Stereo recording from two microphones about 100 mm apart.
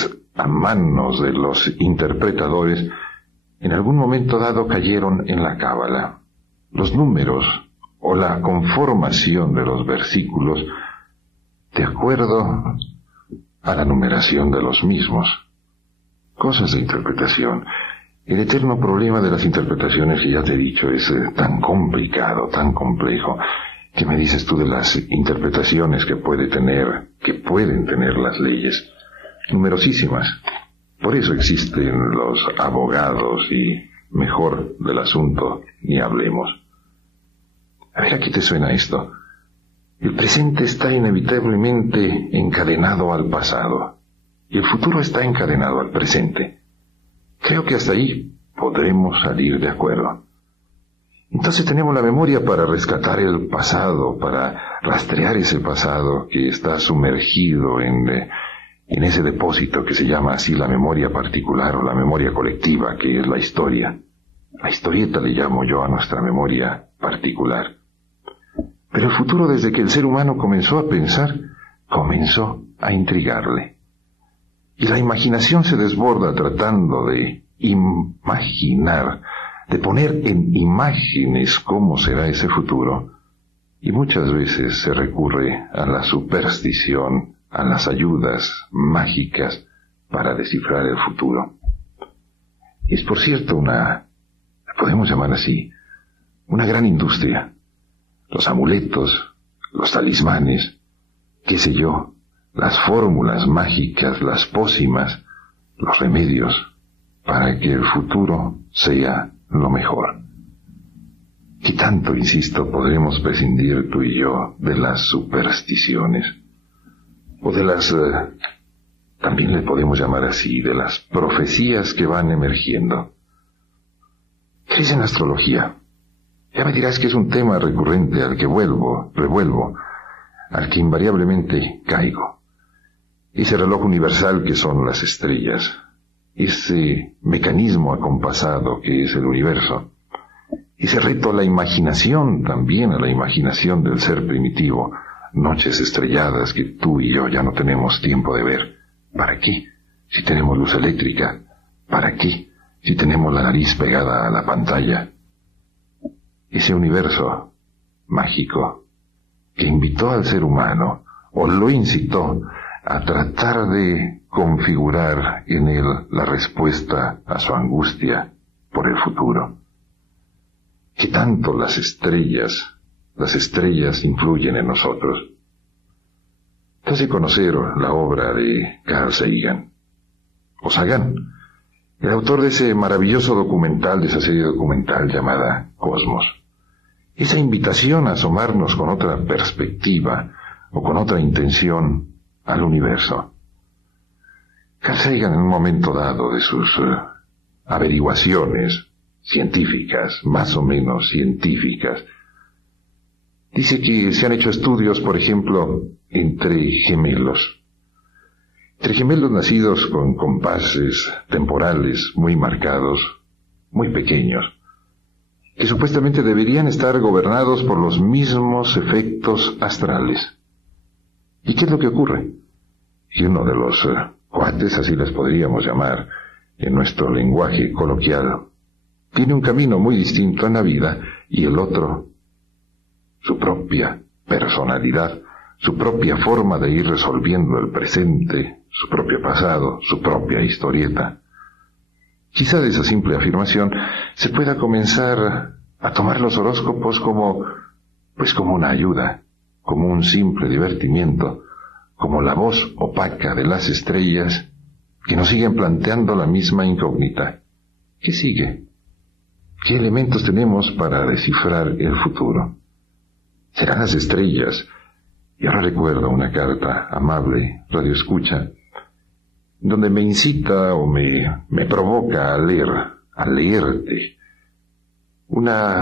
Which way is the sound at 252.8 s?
35° right (ahead or behind).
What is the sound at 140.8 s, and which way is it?
Speech, 40° right (ahead or behind).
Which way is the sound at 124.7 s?
40° right (ahead or behind).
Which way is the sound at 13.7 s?
40° right (ahead or behind).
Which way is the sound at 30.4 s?
40° right (ahead or behind).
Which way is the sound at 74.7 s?
40° right (ahead or behind).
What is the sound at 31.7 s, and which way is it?
Speech, 40° right (ahead or behind).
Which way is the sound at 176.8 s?
40° right (ahead or behind).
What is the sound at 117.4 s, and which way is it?
Speech, 40° right (ahead or behind).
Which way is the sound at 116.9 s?
35° right (ahead or behind).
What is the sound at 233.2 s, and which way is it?
A man's voice, 40° right (ahead or behind).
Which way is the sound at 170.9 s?
40° right (ahead or behind).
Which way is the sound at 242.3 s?
40° right (ahead or behind).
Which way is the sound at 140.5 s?
50° right (ahead or behind).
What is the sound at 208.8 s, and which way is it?
Speech, 40° right (ahead or behind).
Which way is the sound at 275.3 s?
40° right (ahead or behind).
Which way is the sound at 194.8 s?
40° right (ahead or behind).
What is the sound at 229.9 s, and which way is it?
Speech, 40° right (ahead or behind).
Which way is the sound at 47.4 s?
40° right (ahead or behind).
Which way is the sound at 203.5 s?
40° right (ahead or behind).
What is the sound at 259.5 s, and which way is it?
Speech, 40° right (ahead or behind).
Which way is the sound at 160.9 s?
35° right (ahead or behind).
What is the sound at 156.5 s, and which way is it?
Speech, 40° right (ahead or behind).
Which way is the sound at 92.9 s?
40° right (ahead or behind).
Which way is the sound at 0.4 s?
35° right (ahead or behind).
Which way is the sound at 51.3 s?
40° right (ahead or behind).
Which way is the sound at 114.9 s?
40° right (ahead or behind).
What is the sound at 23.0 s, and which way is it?
Speech, 35° right (ahead or behind).